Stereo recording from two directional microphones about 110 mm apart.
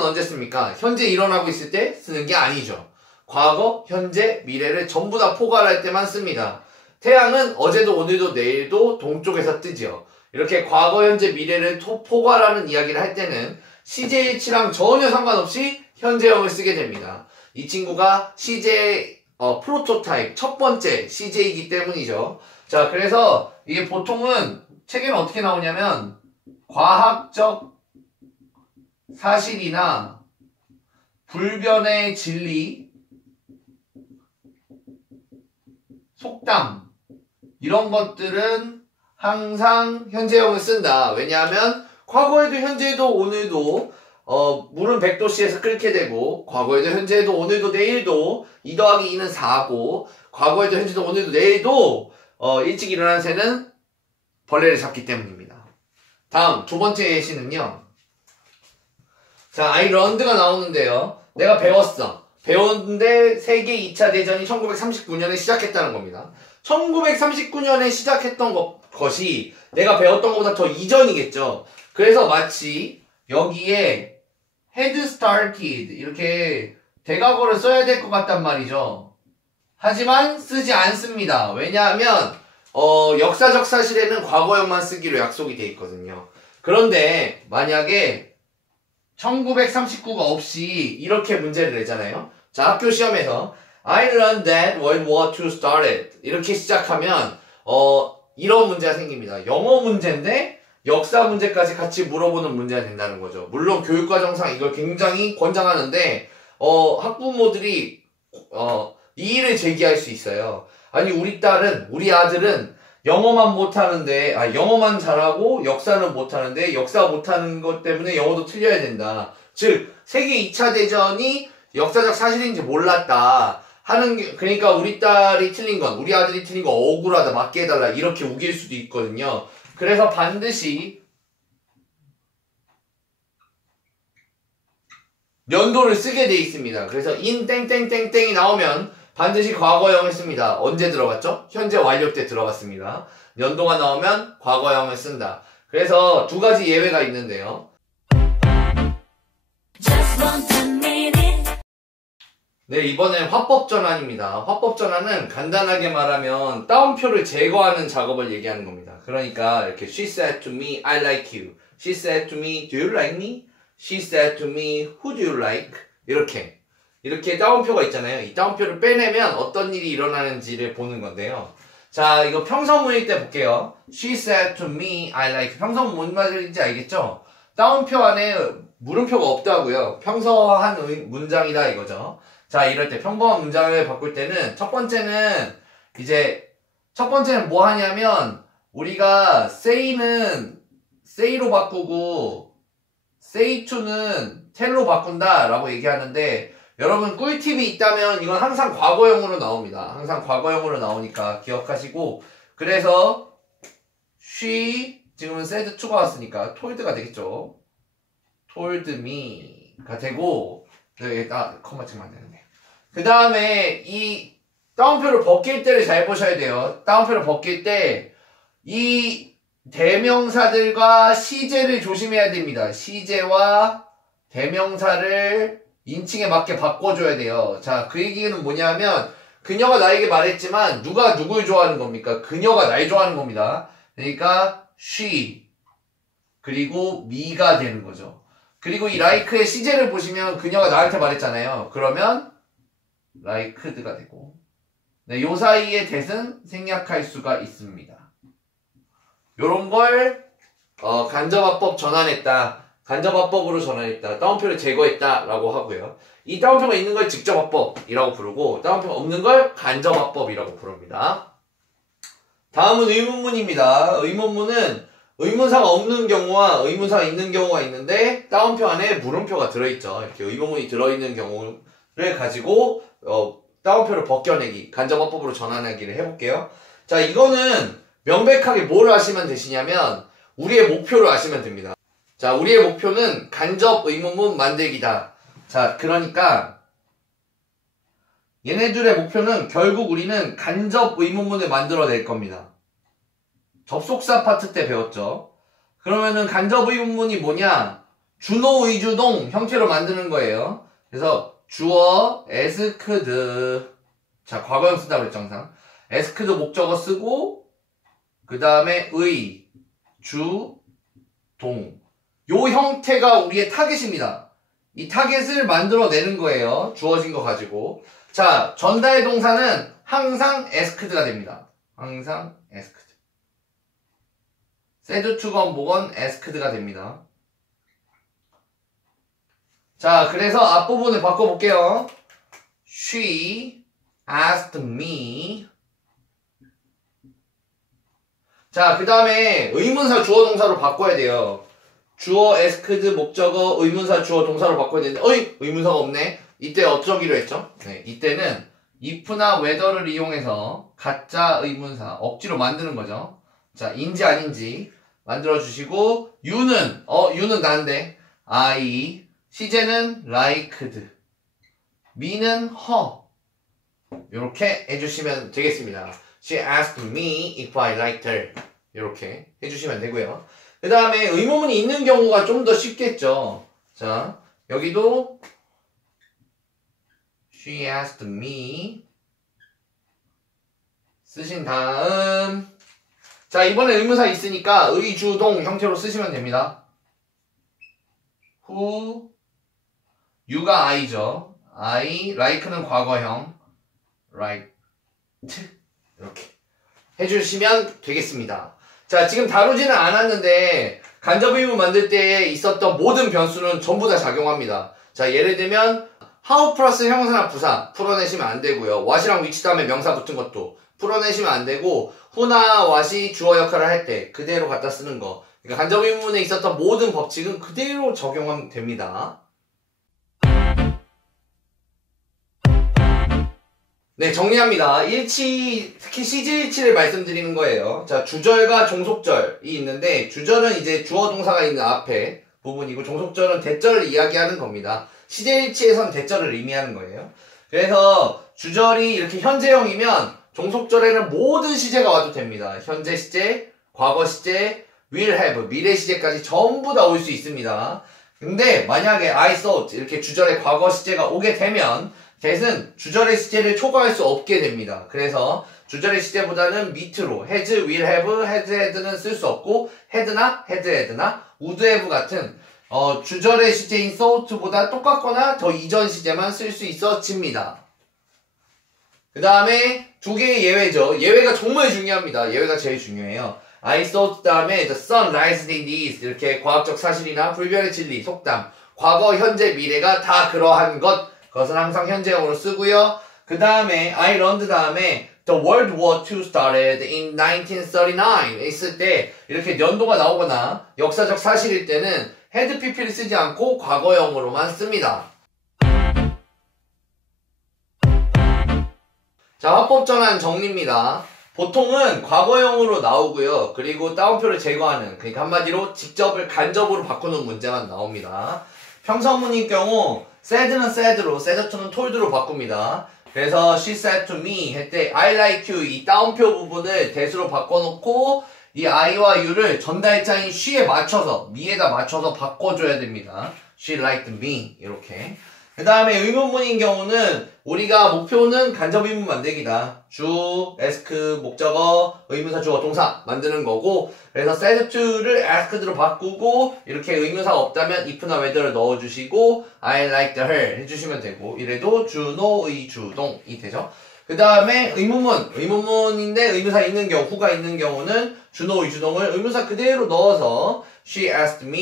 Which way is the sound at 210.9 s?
20° right (ahead or behind).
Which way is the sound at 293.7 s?
25° right (ahead or behind).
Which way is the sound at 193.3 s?
30° right (ahead or behind).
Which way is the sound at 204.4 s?
15° right (ahead or behind).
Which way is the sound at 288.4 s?
25° right (ahead or behind).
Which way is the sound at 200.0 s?
25° right (ahead or behind).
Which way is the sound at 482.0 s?
30° right (ahead or behind).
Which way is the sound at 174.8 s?
15° right (ahead or behind).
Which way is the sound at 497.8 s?
Centre (ahead or behind).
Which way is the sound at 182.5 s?
25° right (ahead or behind).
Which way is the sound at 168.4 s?
35° right (ahead or behind).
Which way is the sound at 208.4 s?
15° right (ahead or behind).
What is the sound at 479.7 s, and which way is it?
Speech, 40° right (ahead or behind).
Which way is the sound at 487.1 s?
35° right (ahead or behind).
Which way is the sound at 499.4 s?
35° right (ahead or behind).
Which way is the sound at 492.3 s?
25° right (ahead or behind).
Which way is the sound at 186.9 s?
30° right (ahead or behind).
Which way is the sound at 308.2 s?
15° right (ahead or behind).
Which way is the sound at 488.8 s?
20° right (ahead or behind).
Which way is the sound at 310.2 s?
25° right (ahead or behind).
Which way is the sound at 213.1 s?
30° right (ahead or behind).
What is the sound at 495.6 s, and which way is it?
Music, centre (ahead or behind).